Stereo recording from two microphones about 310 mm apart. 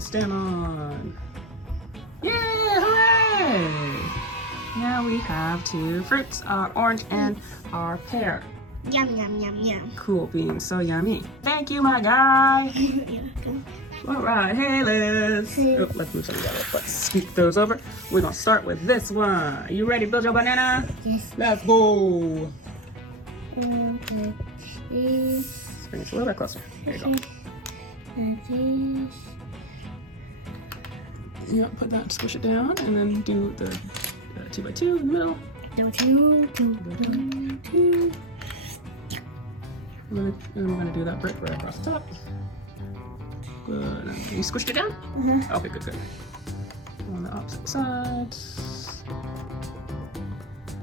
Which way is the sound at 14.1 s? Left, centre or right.
Centre.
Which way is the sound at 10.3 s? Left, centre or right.
Centre.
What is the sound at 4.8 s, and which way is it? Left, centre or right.
A woman's voice, centre.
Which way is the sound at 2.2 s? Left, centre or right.
Centre.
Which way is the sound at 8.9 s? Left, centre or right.
Centre.